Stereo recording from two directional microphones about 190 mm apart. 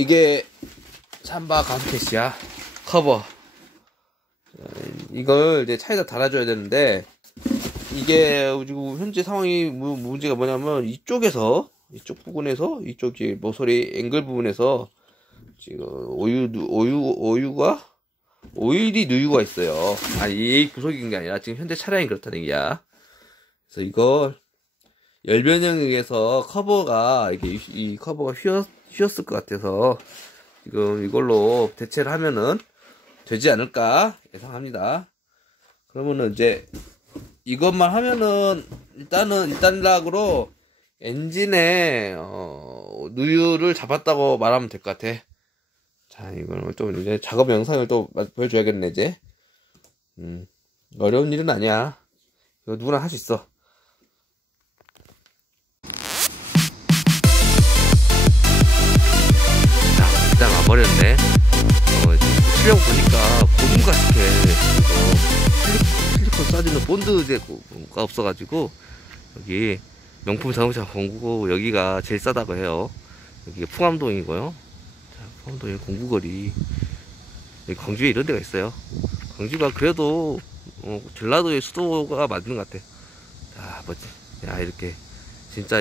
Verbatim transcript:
이게 삼바 가스켓이야. 커버. 이걸 이제 차에다 달아줘야 되는데, 이게 지금 현재 상황이 문제가 뭐냐면, 이쪽에서, 이쪽 부분에서, 이쪽이 모서리 앵글 부분에서, 지금 오유, 오유, 오유가, 오일이 누유가 있어요. 아니, 이 부속인 게 아니라, 지금 현재 차량이 그렇다는 얘기야. 그래서 이걸, 열변형에 의해서 커버가, 이게, 이 커버가 휘었, 휘었을 것 같아서, 지금 이걸로 대체를 하면은 되지 않을까 예상합니다. 그러면은 이제 이것만 하면은 일단은 일단락으로 엔진에 어, 누유를 잡았다고 말하면 될 것 같아. 자, 이거는 또 이제 작업 영상을 또 보여줘야겠네 이제. 음, 어려운 일은 아니야. 이거 누구나 할 수 있어. 일단 와버렸네. 어, 실력 보니까 고무 가스켓, 어, 실리콘 쏴주는 본드가 없어가지고, 여기 명품 자동차 공구고, 여기가 제일 싸다고 해요. 여기 풍암동이고요. 자, 풍암동의 공구거리. 여기 광주에 이런 데가 있어요. 광주가 그래도, 어, 전라도의 수도가 맞는 것 같아. 자, 뭐지. 야, 이렇게, 진짜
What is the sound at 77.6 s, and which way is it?
Speech, 5° left (ahead or behind).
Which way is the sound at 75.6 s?
10° left (ahead or behind).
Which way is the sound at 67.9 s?
5° left (ahead or behind).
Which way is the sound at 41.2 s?
15° left (ahead or behind).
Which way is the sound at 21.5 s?
5° left (ahead or behind).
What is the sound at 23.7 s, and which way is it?
A man's voice, 25° left (ahead or behind).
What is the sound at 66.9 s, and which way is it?
Speech, 20° left (ahead or behind).